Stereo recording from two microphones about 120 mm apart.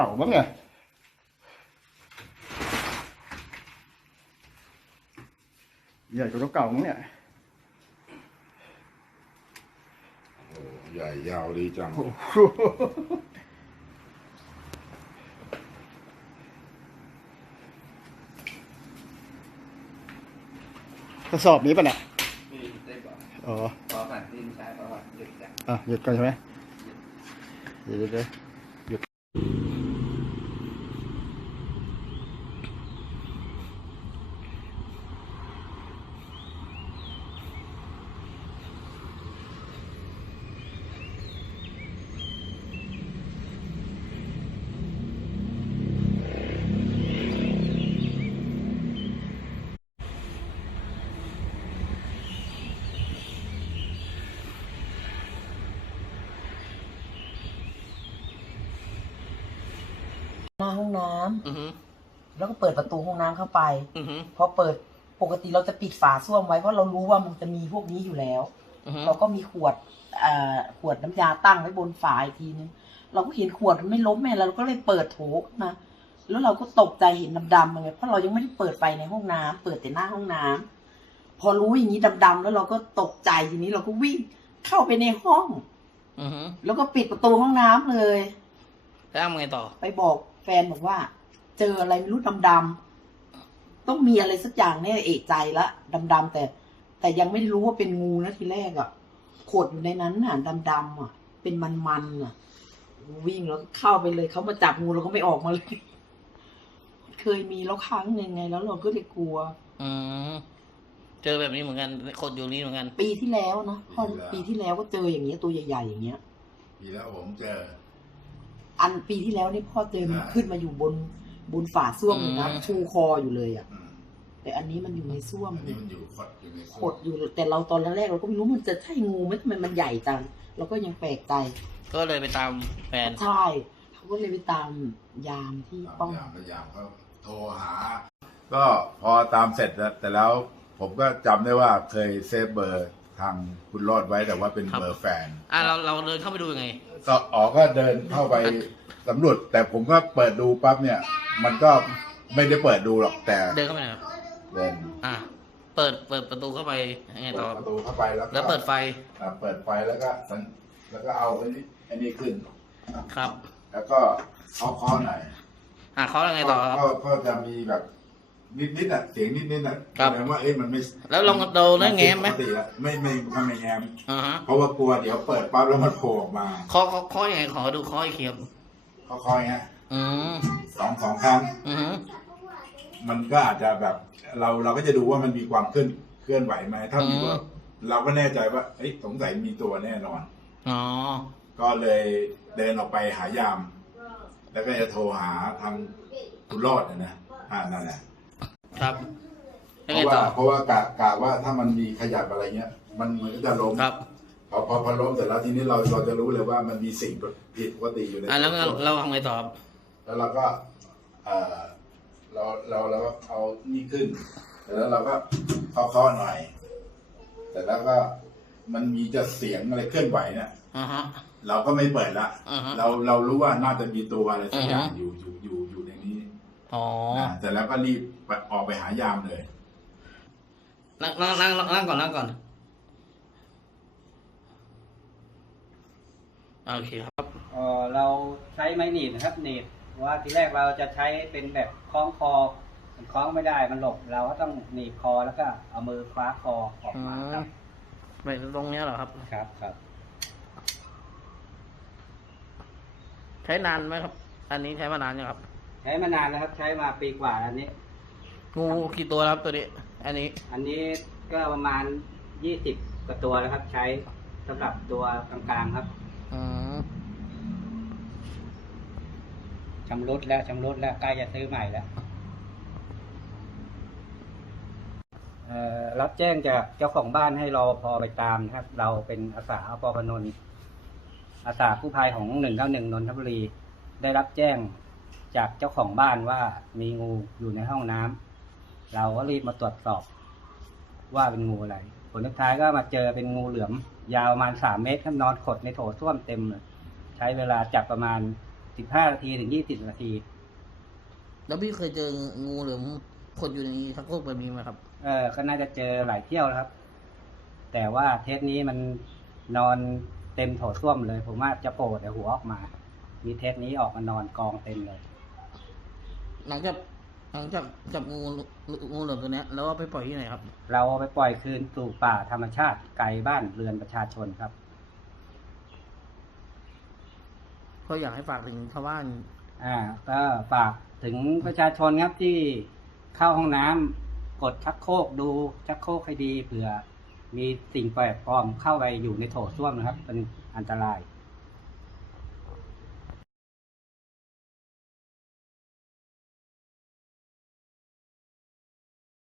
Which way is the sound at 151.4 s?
20° right (ahead or behind).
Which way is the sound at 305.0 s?
40° right (ahead or behind).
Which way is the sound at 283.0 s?
40° right (ahead or behind).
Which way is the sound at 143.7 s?
40° right (ahead or behind).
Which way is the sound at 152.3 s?
45° right (ahead or behind).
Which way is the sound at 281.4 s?
35° right (ahead or behind).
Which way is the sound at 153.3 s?
30° right (ahead or behind).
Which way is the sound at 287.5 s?
40° right (ahead or behind).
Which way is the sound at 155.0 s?
15° right (ahead or behind).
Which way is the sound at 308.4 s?
15° right (ahead or behind).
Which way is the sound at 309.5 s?
30° right (ahead or behind).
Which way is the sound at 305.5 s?
45° right (ahead or behind).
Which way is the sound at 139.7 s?
40° right (ahead or behind).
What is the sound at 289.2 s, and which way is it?
A man's voice, 25° right (ahead or behind).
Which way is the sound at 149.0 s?
40° right (ahead or behind).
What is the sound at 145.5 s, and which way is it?
A man's voice, centre (ahead or behind).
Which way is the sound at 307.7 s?
35° right (ahead or behind).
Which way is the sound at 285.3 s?
35° right (ahead or behind).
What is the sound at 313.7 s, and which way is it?
Speech, 45° right (ahead or behind).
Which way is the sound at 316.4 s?
25° right (ahead or behind).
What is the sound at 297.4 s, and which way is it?
Speech, 35° right (ahead or behind).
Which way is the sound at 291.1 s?
35° right (ahead or behind).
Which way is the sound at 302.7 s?
30° right (ahead or behind).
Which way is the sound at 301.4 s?
25° right (ahead or behind).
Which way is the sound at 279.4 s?
35° right (ahead or behind).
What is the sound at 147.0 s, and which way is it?
A man's voice, 55° right (ahead or behind).